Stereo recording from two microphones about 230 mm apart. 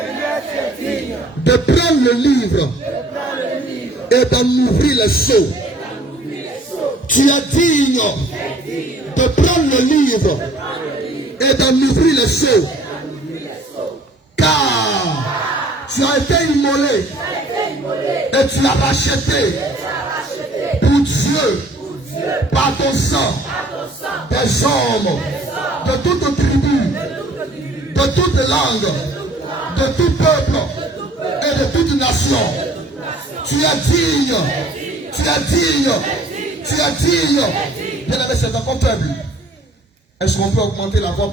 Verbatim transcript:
de prendre le livre et d'en ouvrir les sceaux. Tu es digne de prendre le livre et d'en ouvrir les sceaux. Car tu as été immolé et tu as racheté pour Dieu par ton sang des hommes de toute tribu, de toute langue, de tout peuple et de toute nation. Tu es digne, tu es digne, tu es digne. Bien aimé, c'est un faible. Est-ce qu'on peut augmenter la voix?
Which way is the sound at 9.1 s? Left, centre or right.
Left.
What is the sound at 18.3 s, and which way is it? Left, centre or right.
A man's voice, left.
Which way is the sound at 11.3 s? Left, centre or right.
Left.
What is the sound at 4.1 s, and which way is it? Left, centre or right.
A man's voice, left.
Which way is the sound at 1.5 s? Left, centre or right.
Left.